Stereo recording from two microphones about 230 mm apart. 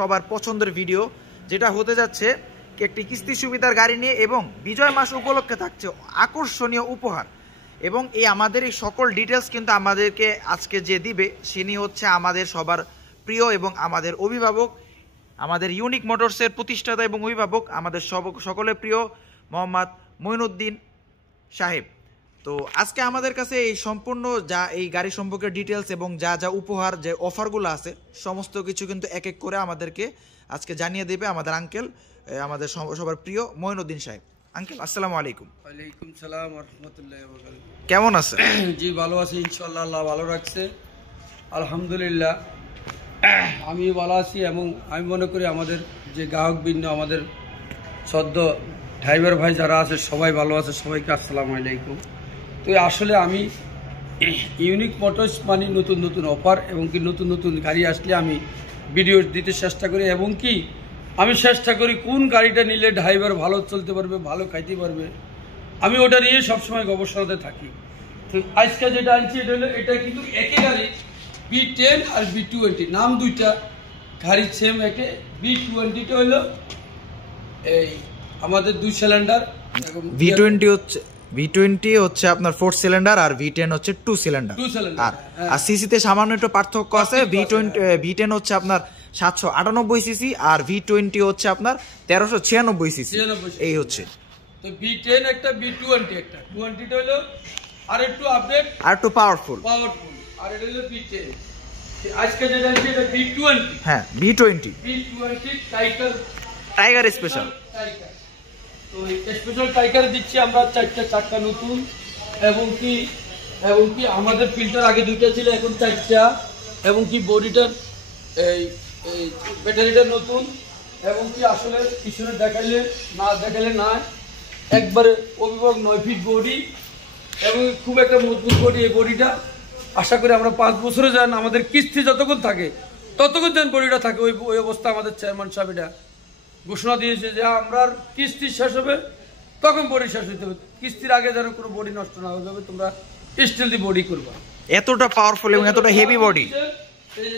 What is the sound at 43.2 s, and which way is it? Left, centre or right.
A man's voice, centre.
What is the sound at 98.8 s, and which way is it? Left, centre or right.
A man's voice, centre.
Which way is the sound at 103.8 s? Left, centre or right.
Centre.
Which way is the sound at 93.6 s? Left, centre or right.
Centre.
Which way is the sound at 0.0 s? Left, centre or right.
Centre.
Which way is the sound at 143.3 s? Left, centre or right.
Centre.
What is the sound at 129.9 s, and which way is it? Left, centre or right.
A man's voice, centre.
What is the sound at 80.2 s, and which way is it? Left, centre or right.
Speech, centre.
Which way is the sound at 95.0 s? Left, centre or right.
Centre.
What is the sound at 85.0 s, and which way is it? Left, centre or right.
A man's voice, centre.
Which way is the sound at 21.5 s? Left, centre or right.
Centre.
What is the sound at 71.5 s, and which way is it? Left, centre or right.
A man's voice, centre.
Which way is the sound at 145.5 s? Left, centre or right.
Centre.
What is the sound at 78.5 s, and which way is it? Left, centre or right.
A man's voice, centre.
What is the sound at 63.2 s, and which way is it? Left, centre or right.
A man's voice, centre.